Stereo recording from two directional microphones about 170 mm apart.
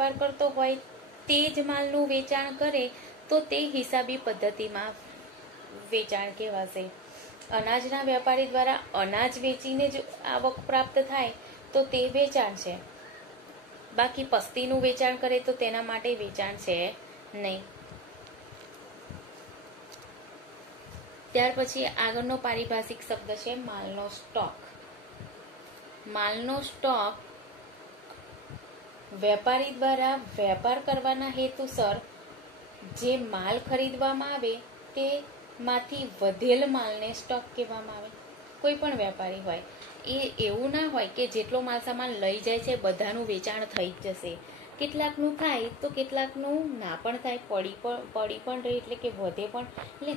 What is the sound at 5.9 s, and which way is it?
A woman's voice, 60° right (ahead or behind).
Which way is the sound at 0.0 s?
60° right (ahead or behind).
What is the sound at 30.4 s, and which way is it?
A woman's voice, 65° right (ahead or behind).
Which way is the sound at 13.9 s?
50° right (ahead or behind).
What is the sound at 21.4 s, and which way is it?
A woman's voice, 50° right (ahead or behind).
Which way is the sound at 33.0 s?
60° right (ahead or behind).